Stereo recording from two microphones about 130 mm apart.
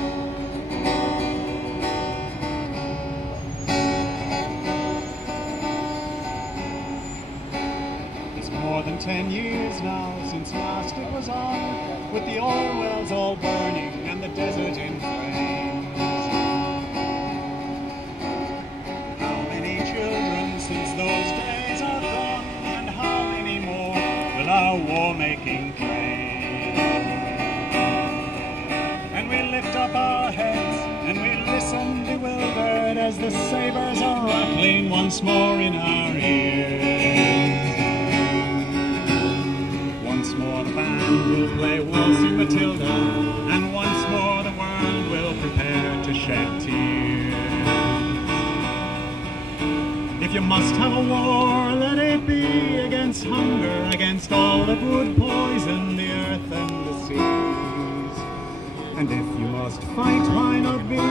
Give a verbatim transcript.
More than ten years now since last it was on, with the oil wells all burning and the desert in flames. How many children since those days are gone, and how many more will our war-making claim? And we lift up our heads and we listen bewildered as the sabers are rattling once more in our ears. Once more the band will play Waltzing Matilda, and once more the world will prepare to shed tears. If you must have a war, let it be against hunger, against all that would poison the earth and the seas. And if you must fight, why not be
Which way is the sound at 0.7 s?
15° left (ahead or behind).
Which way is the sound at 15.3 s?
10° right (ahead or behind).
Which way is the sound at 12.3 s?
10° right (ahead or behind).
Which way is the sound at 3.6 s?
Centre (ahead or behind).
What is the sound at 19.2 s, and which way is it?
Music, 10° right (ahead or behind).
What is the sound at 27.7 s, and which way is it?
Music, 15° left (ahead or behind).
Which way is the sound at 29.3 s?
20° left (ahead or behind).